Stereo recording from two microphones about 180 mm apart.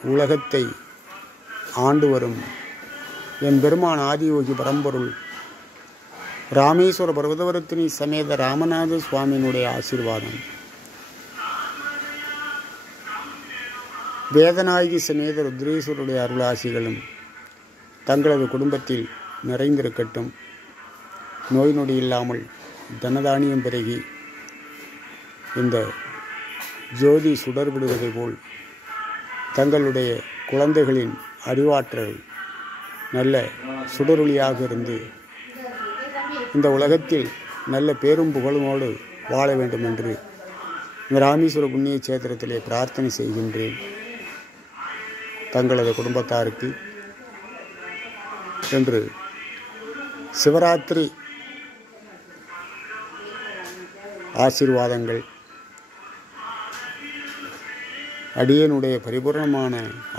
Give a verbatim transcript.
உலகத்தை ஆண்டு வரும் எம்பெருமான் ஆதியோகி பரம்பொருள் ராமேஸ்வர பர்வதவர்த்தினி சமேத ராமநாத சுவாமியினுடைய ஆசீர்வாதம், வேதநாயகி சமேத ருத்ரேஸ்வருடைய அருளாசிகளும் தங்களது குடும்பத்தில் நிறைந்திருக்கட்டும். நோய் நொடி இல்லாமல் தனதானியம் பெருகி இந்த ஜோதி சுடர்விடுவதை போல் தங்களுடைய குழந்தைகளின் அறிவாற்றல் நல்ல சுடரொளியாக இருந்து இந்த உலகத்தில் நல்ல பேரும் புகழுமோடு வாழ வேண்டும் என்று இந்த ராமேஸ்வர புண்ணிய சேத்திரத்திலே பிரார்த்தனை செய்கின்றேன். தங்களது குடும்பத்தாருக்கு என்று சிவராத்திரி ஆசீர்வாதங்கள், அடியனுடைய பரிபூர்ணமான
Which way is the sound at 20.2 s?
15° left (ahead or behind).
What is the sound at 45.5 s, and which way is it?
Speech, 15° left (ahead or behind).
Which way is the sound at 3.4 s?
15° left (ahead or behind).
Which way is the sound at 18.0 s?
10° left (ahead or behind).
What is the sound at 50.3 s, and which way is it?
Speech, 15° left (ahead or behind).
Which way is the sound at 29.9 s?
15° left (ahead or behind).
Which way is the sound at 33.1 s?
15° left (ahead or behind).